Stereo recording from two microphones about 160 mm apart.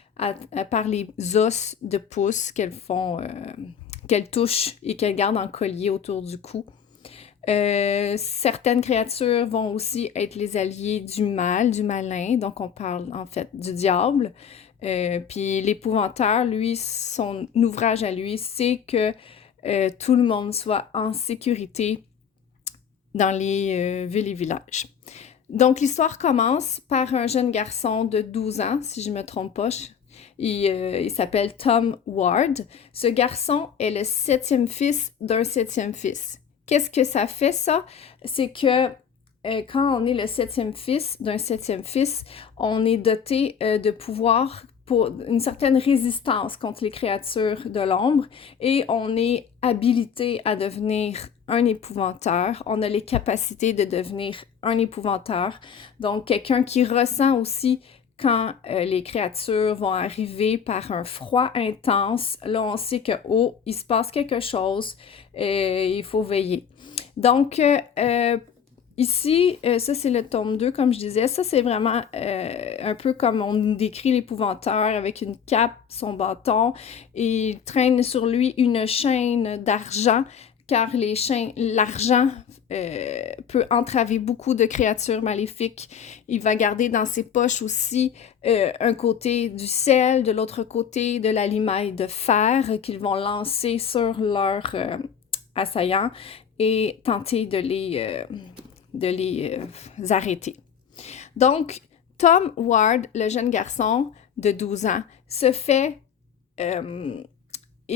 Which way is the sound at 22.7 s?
40° left (ahead or behind).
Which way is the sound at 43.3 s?
40° left (ahead or behind).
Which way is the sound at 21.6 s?
45° left (ahead or behind).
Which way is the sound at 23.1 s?
45° left (ahead or behind).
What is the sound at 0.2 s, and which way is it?
A woman's voice, 40° left (ahead or behind).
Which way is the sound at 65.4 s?
35° left (ahead or behind).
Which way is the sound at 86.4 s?
50° left (ahead or behind).